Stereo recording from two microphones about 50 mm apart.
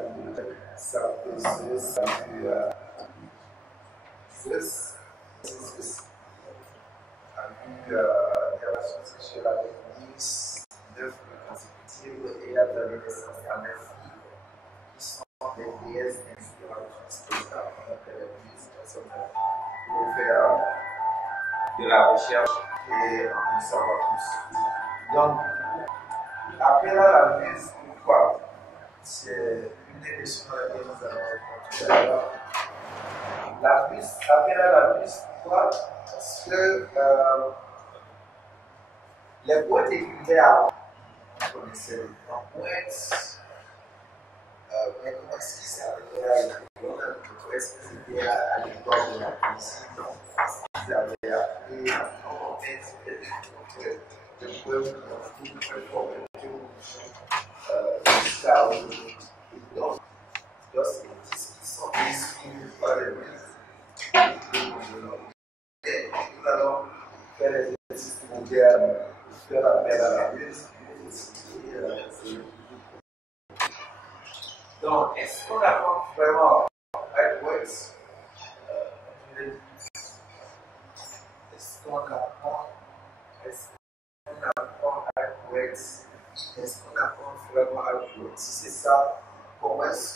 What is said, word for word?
Ça, c'est ça, c'est c'est avec des relations sexuelles avec dix, neuf consécutives et à la naissance à neuf filles qui sont des déesses inspiratrices de ça. On appelle les dix personnes pour faire de la recherche et en savoir plus. Donc, après la muse, pourquoi? C'est une des questions dans laquelle nous allons répondre tout à l'heure. La muse, après la muse, pourquoi? Parce que euh, les poètes écrivaient avant, on connaissait les grands poètes, euh, mais comment est-ce qu'ils s'arrivaient à écrire? Comment est-ce qu'ils étaient à l'époque de la poésie? Ils avaient appris en fait des poèmes qui ont très fort jusqu'à aujourd'hui. Donc, c'est des disques qui sont issus par les muses. Et nous allons faire les exercices modernes, faire appel à la muse. Donc, est-ce qu'on apprend vraiment à être poète? Est-ce qu'on apprend Est-ce qu'on apprend à être poète? Est-ce qu'on apprend vraiment à être poète? Si c'est ça, comment est-ce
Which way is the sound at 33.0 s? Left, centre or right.
Centre.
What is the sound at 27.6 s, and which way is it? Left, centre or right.
Bow-wow, centre.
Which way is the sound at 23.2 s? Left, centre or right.
Centre.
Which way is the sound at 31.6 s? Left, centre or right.
Left.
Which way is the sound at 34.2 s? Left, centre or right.
Centre.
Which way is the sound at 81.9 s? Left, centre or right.
Centre.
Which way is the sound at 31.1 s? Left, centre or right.
Left.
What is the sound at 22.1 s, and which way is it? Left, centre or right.
Speech, centre.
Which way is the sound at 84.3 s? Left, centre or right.
Centre.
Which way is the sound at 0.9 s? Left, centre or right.
Centre.